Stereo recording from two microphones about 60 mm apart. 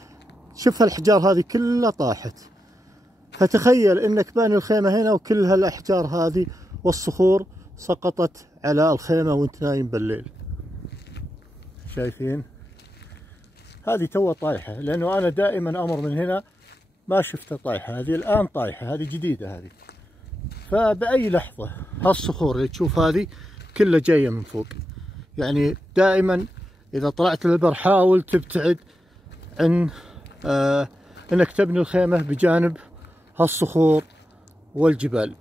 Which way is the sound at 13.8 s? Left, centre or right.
Left.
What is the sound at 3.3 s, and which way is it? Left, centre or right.
Speech, right.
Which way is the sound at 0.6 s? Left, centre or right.
Right.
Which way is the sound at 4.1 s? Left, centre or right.
Right.